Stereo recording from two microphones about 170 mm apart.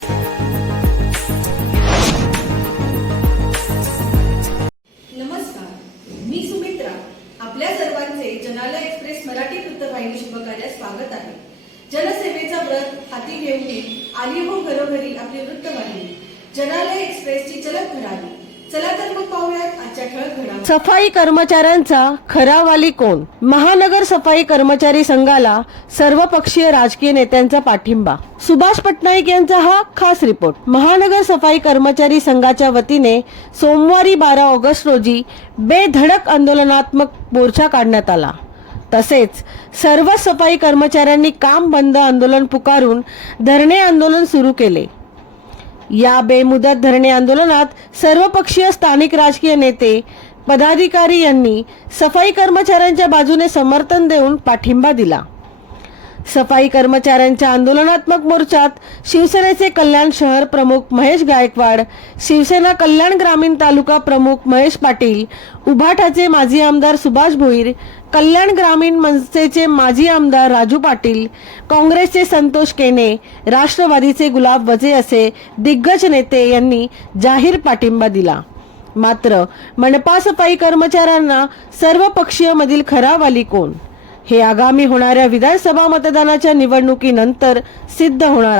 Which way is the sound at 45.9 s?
50° left (ahead or behind).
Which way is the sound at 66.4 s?
45° left (ahead or behind).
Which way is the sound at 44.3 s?
45° left (ahead or behind).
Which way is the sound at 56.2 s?
50° left (ahead or behind).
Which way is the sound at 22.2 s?
50° left (ahead or behind).